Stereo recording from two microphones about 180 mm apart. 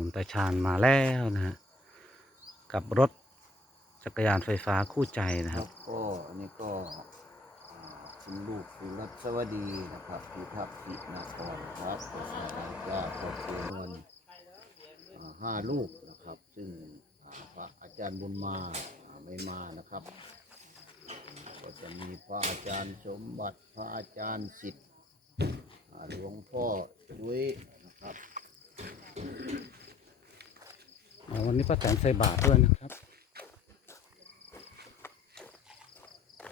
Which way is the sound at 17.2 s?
45° right (ahead or behind).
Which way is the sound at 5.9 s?
40° right (ahead or behind).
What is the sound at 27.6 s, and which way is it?
Wild animals, 45° right (ahead or behind).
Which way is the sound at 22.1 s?
40° right (ahead or behind).